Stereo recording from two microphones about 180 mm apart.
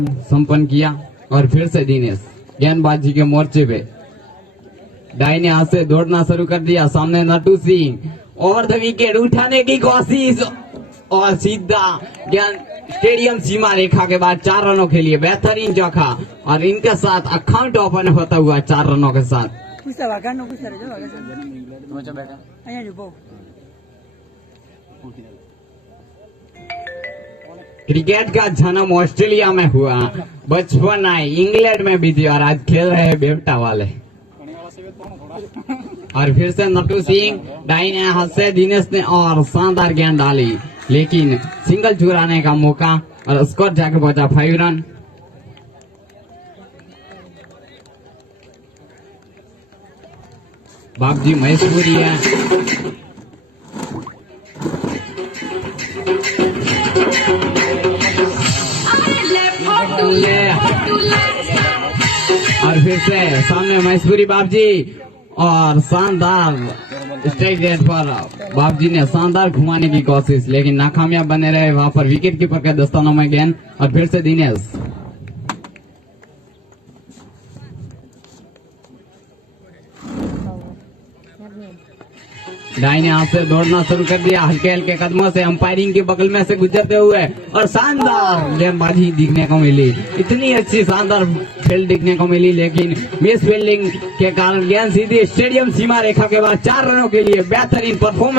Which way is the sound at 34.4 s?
40° right (ahead or behind).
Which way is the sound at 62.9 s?
30° right (ahead or behind).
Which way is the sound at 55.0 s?
35° right (ahead or behind).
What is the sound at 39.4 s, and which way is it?
A man's voice, 30° right (ahead or behind).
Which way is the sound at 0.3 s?
35° right (ahead or behind).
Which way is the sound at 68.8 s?
30° right (ahead or behind).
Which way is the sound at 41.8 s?
35° right (ahead or behind).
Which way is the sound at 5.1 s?
35° right (ahead or behind).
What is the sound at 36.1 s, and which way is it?
A man's voice, 35° right (ahead or behind).